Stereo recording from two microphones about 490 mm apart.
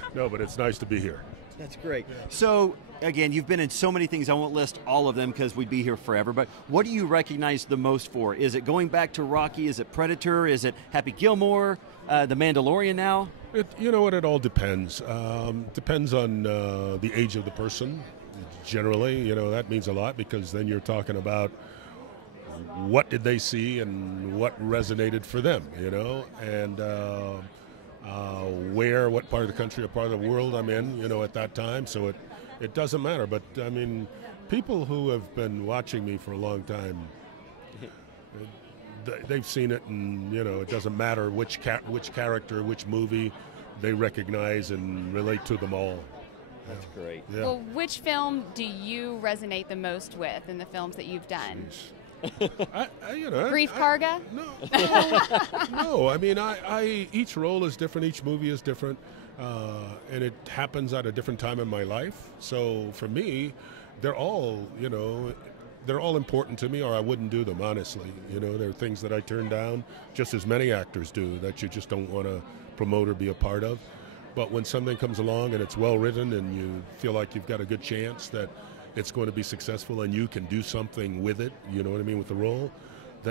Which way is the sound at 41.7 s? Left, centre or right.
Right.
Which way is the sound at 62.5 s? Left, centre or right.
Right.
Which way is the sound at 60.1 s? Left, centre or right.
Right.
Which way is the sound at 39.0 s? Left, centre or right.
Right.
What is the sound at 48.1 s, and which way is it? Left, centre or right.
A woman's voice, left.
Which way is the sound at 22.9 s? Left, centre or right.
Right.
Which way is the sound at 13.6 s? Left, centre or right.
Right.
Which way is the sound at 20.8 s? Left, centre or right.
Right.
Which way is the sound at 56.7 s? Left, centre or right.
Right.